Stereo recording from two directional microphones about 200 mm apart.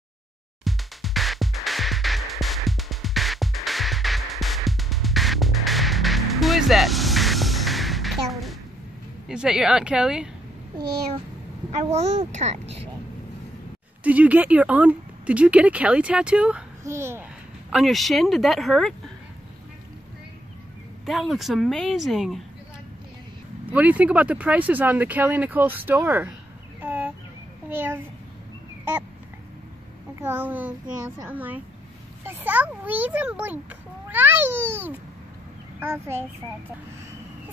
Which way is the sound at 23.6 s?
5° right (ahead or behind).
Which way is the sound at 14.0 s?
5° right (ahead or behind).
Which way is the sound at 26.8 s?
10° right (ahead or behind).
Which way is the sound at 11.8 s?
30° right (ahead or behind).